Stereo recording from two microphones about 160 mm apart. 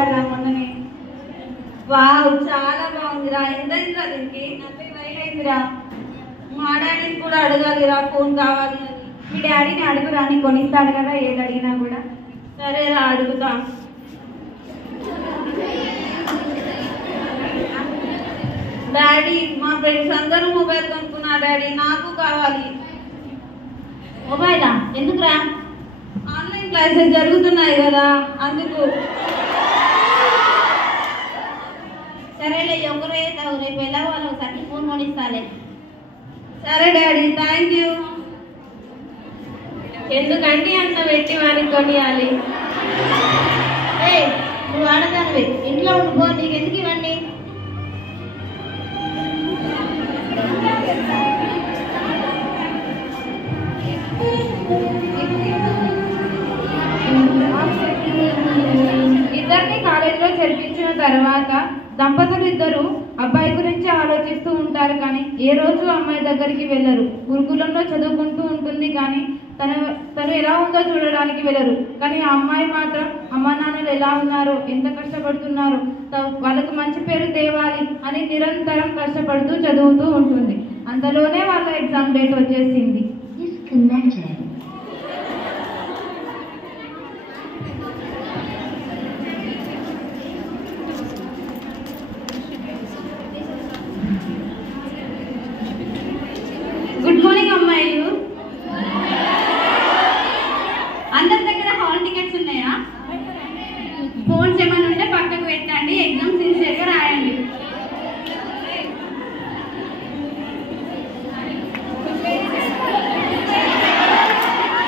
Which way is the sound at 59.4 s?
25° right (ahead or behind).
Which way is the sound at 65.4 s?
25° right (ahead or behind).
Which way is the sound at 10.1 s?
20° right (ahead or behind).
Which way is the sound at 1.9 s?
20° right (ahead or behind).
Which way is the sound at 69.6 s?
25° right (ahead or behind).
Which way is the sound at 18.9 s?
20° right (ahead or behind).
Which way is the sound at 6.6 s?
20° right (ahead or behind).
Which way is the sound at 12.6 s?
20° right (ahead or behind).